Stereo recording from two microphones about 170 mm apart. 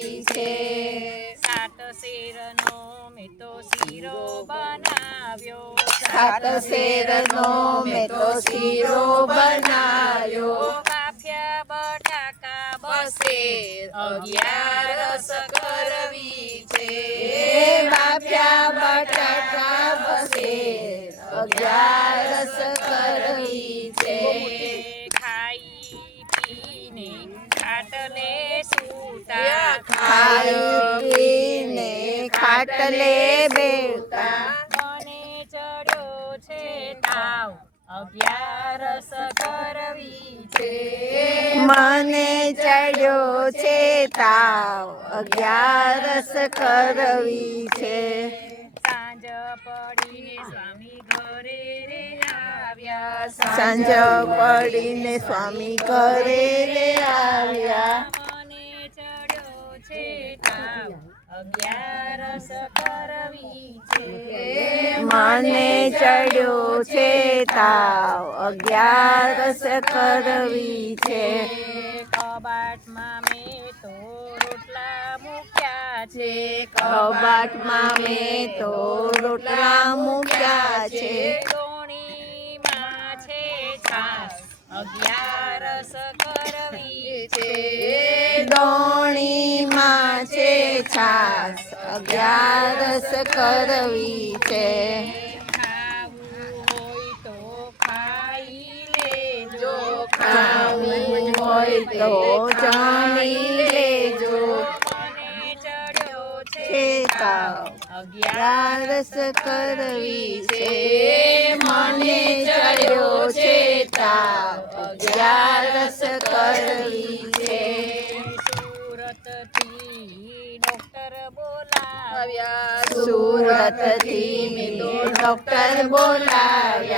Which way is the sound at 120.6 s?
15° right (ahead or behind).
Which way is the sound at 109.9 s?
30° left (ahead or behind).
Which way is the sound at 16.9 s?
35° left (ahead or behind).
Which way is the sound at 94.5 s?
5° left (ahead or behind).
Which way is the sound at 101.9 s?
30° left (ahead or behind).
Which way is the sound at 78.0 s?
50° left (ahead or behind).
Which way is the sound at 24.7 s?
5° right (ahead or behind).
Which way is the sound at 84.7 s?
15° right (ahead or behind).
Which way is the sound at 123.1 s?
20° left (ahead or behind).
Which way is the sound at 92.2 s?
10° left (ahead or behind).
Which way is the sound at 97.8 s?
20° right (ahead or behind).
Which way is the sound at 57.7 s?
10° right (ahead or behind).